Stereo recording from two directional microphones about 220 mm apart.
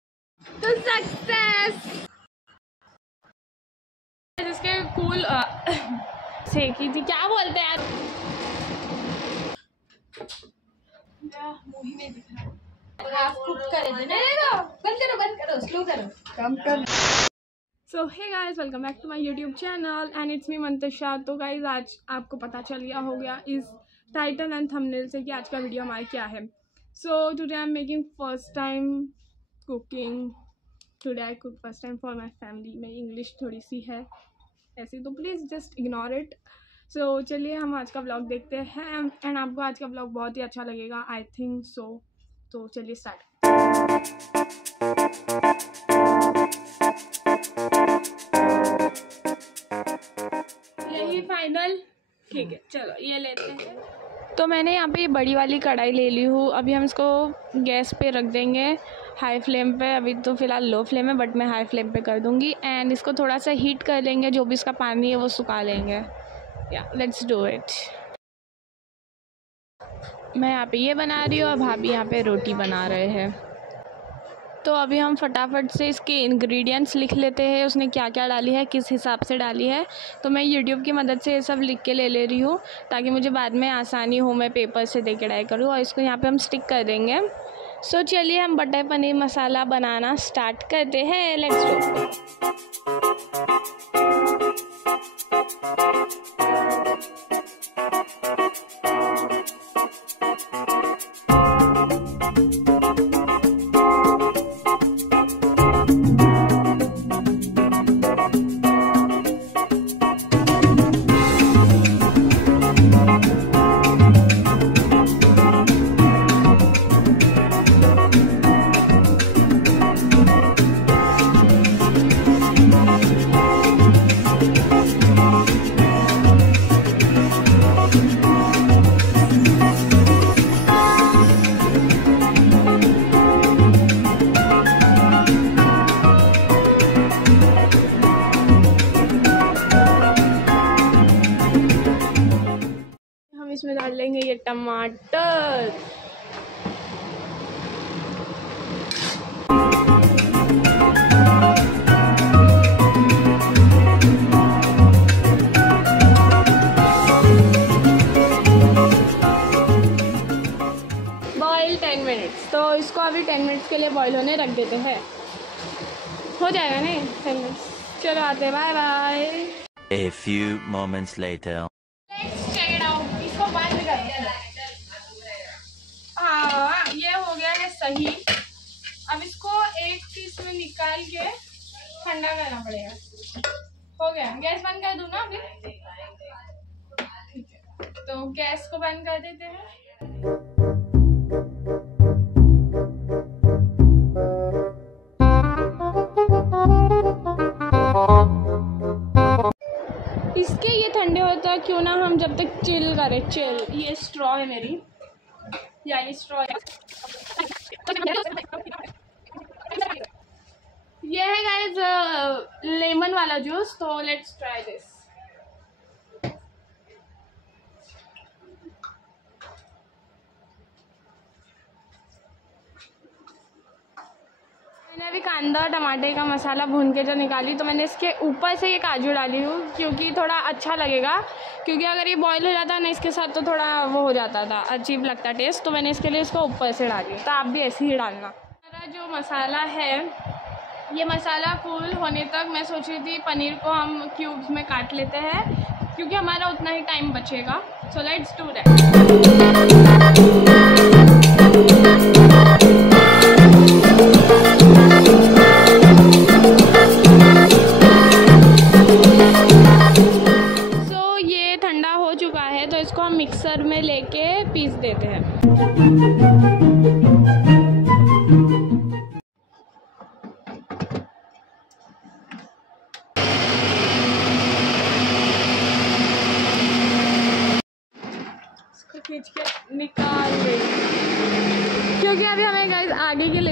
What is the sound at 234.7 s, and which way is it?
A woman's voice, 40° left (ahead or behind).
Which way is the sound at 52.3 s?
50° right (ahead or behind).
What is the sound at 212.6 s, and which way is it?
A woman's voice, 10° left (ahead or behind).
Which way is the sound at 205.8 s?
10° right (ahead or behind).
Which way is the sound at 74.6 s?
45° right (ahead or behind).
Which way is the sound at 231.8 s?
40° left (ahead or behind).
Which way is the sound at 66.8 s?
40° right (ahead or behind).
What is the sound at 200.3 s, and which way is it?
A woman's voice, 15° right (ahead or behind).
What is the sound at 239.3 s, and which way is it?
A woman's voice, 5° left (ahead or behind).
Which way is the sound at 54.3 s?
45° right (ahead or behind).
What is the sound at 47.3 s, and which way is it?
Music, centre (ahead or behind).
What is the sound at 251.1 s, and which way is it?
Music, centre (ahead or behind).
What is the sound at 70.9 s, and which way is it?
A woman's voice, 45° right (ahead or behind).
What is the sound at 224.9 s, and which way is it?
A woman's voice, 10° left (ahead or behind).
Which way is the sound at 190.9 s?
Centre (ahead or behind).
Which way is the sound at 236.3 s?
20° left (ahead or behind).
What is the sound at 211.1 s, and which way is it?
Speech, centre (ahead or behind).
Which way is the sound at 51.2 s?
50° right (ahead or behind).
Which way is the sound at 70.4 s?
45° right (ahead or behind).